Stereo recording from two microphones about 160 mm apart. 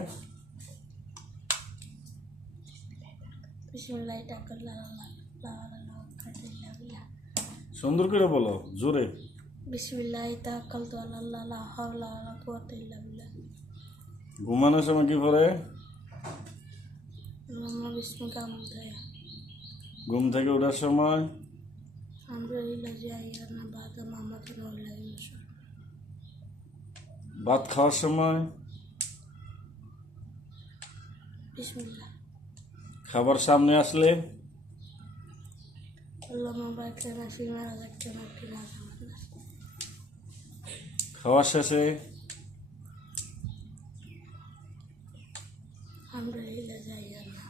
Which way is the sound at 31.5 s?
20° right (ahead or behind).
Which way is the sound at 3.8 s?
25° right (ahead or behind).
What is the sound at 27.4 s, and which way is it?
Speech, 45° left (ahead or behind).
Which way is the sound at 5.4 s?
20° right (ahead or behind).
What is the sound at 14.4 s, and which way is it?
Speech, 45° left (ahead or behind).